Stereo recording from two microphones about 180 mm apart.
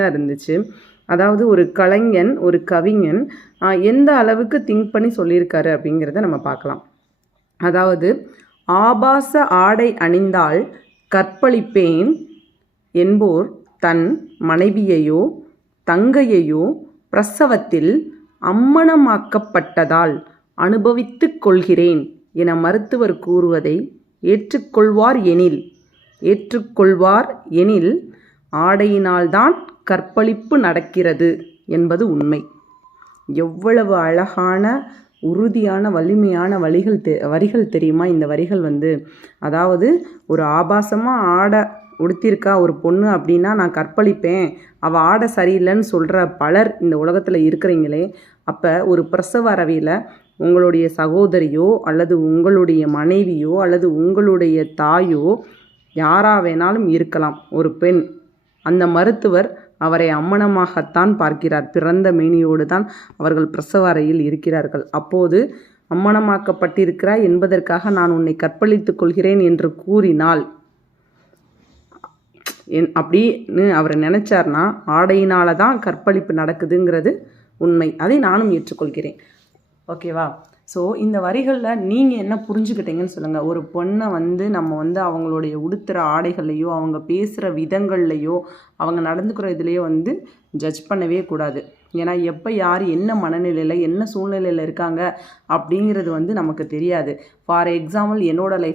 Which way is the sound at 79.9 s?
5° left (ahead or behind).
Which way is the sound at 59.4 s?
20° left (ahead or behind).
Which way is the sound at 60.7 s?
5° left (ahead or behind).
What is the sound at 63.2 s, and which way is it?
Speech, 25° left (ahead or behind).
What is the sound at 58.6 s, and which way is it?
Speech, 25° left (ahead or behind).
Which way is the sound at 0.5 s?
10° left (ahead or behind).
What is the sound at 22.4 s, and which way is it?
Speech, 25° left (ahead or behind).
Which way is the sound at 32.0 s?
25° left (ahead or behind).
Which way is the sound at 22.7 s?
10° left (ahead or behind).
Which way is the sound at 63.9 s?
5° left (ahead or behind).